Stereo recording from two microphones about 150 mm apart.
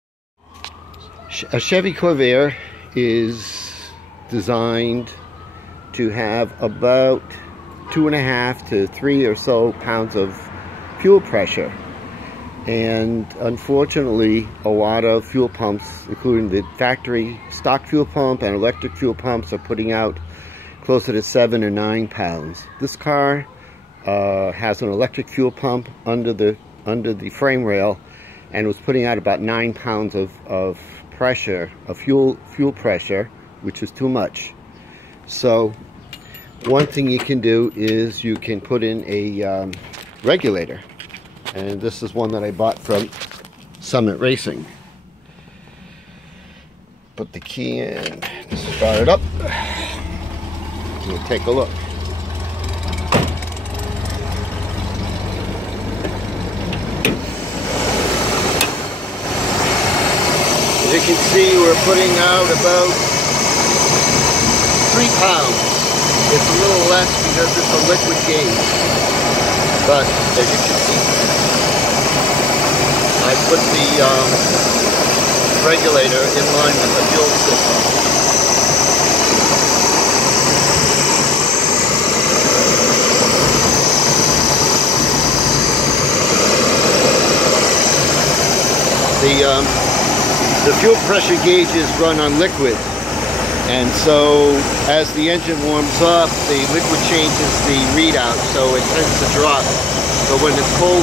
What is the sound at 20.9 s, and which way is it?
Speech, 15° right (ahead or behind).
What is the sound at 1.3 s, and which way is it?
Speech, 5° right (ahead or behind).